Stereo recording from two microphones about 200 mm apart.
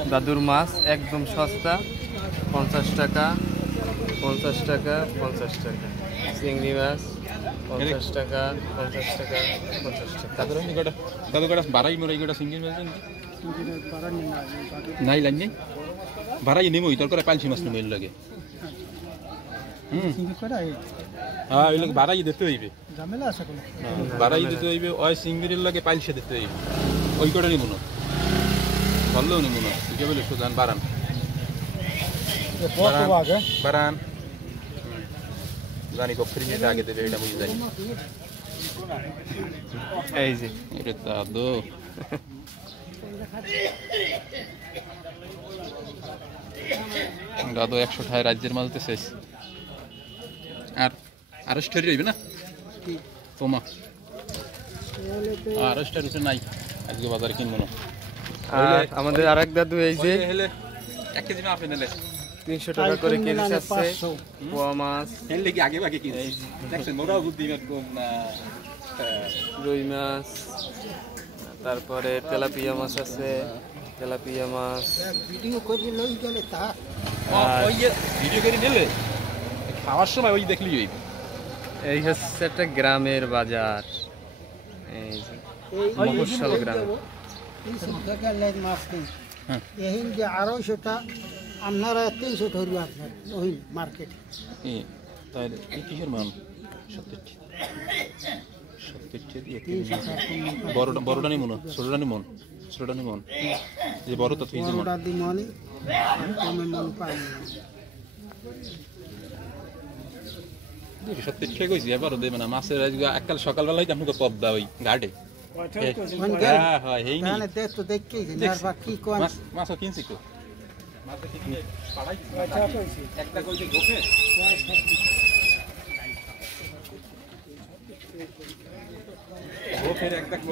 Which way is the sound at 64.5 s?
10° left (ahead or behind).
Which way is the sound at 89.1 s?
45° right (ahead or behind).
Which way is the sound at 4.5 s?
Centre (ahead or behind).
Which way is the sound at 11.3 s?
45° right (ahead or behind).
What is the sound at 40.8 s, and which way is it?
A man's voice, 30° right (ahead or behind).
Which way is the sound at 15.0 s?
55° right (ahead or behind).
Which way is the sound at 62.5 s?
Centre (ahead or behind).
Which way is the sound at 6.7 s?
Centre (ahead or behind).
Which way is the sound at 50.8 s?
55° right (ahead or behind).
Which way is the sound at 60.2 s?
60° right (ahead or behind).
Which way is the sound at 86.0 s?
5° right (ahead or behind).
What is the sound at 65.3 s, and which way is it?
Speech, 40° right (ahead or behind).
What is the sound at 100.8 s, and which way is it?
Speech, 35° right (ahead or behind).